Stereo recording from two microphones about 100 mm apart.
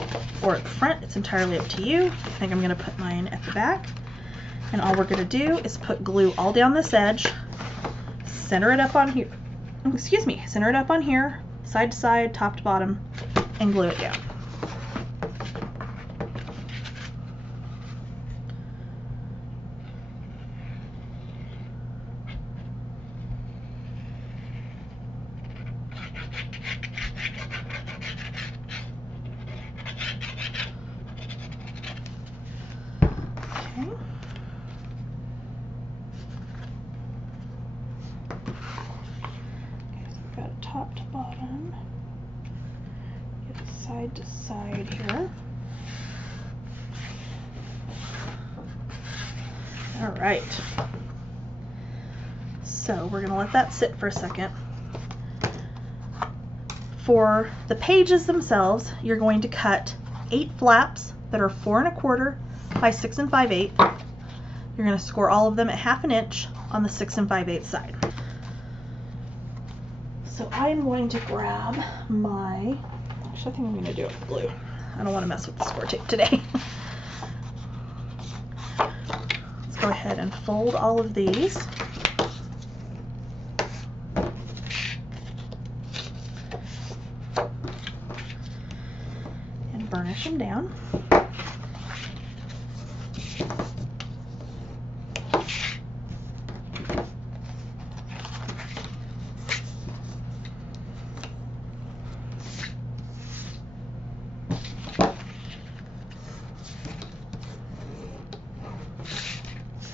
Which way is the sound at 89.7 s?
5° right (ahead or behind).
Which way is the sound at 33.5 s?
10° right (ahead or behind).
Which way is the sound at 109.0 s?
5° left (ahead or behind).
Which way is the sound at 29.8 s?
10° left (ahead or behind).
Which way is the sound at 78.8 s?
5° right (ahead or behind).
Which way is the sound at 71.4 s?
35° right (ahead or behind).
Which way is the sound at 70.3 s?
20° right (ahead or behind).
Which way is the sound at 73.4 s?
20° right (ahead or behind).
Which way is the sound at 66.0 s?
10° right (ahead or behind).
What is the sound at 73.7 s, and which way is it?
A woman's voice, 5° right (ahead or behind).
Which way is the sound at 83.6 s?
5° left (ahead or behind).